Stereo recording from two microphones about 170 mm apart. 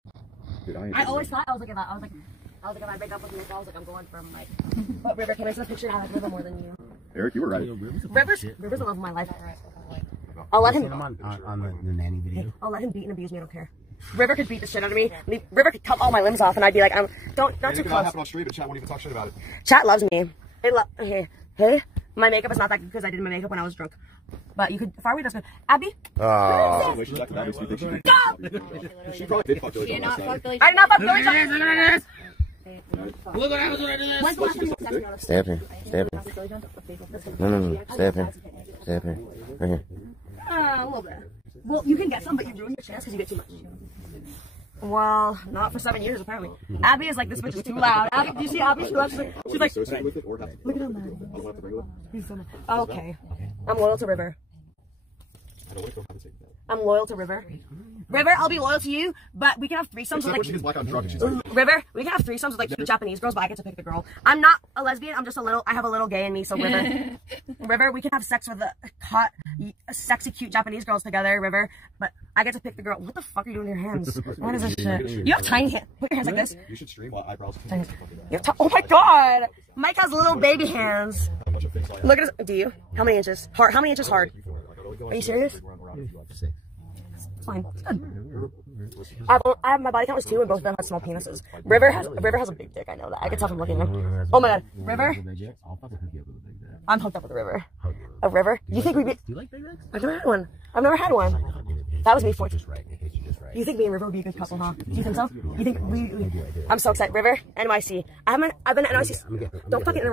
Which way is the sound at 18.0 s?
45° left (ahead or behind).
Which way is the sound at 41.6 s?
55° left (ahead or behind).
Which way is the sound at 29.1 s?
45° left (ahead or behind).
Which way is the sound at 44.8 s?
Centre (ahead or behind).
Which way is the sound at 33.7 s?
40° left (ahead or behind).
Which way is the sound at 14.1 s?
10° left (ahead or behind).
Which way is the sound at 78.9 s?
15° right (ahead or behind).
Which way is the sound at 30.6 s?
20° left (ahead or behind).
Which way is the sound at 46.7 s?
15° right (ahead or behind).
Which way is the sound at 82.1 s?
65° right (ahead or behind).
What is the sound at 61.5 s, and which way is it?
Speech, centre (ahead or behind).